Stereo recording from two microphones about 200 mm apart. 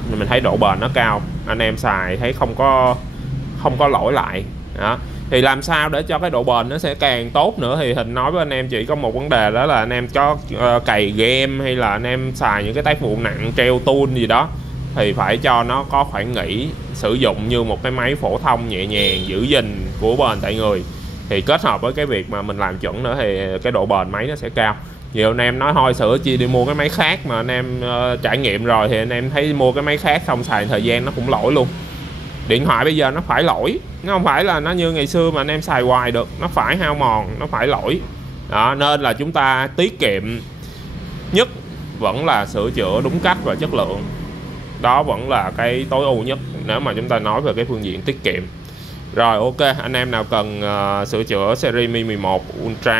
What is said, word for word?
mình thấy độ bền nó cao, anh em xài thấy không có không có lỗi lại đó. Thì làm sao để cho cái độ bền nó sẽ càng tốt nữa thì Thịnh nói với anh em chỉ có một vấn đề, đó là anh em có uh, cày game hay là anh em xài những cái tác vụ nặng treo tool gì đó thì phải cho nó có khoảng nghỉ, sử dụng như một cái máy phổ thông nhẹ nhàng, giữ gìn của bền tại người. Thì kết hợp với cái việc mà mình làm chuẩn nữa thì cái độ bền máy nó sẽ cao. Nhiều anh em nói thôi sửa chi đi mua cái máy khác, mà anh em uh, trải nghiệm rồi thì anh em thấy mua cái máy khác xong xài thời gian nó cũng lỗi luôn. Điện thoại bây giờ nó phải lỗi, nó không phải là nó như ngày xưa mà anh em xài hoài được, nó phải hao mòn, nó phải lỗi đó. Nên là chúng ta tiết kiệm nhất vẫn là sửa chữa đúng cách và chất lượng, đó vẫn là cái tối ưu nhất nếu mà chúng ta nói về cái phương diện tiết kiệm. Rồi ok, anh em nào cần uh, sửa chữa series Mi mười một Ultra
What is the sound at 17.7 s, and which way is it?
Speech, centre (ahead or behind).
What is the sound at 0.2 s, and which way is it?
Speech, centre (ahead or behind).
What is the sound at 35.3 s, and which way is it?
Speech, 5° right (ahead or behind).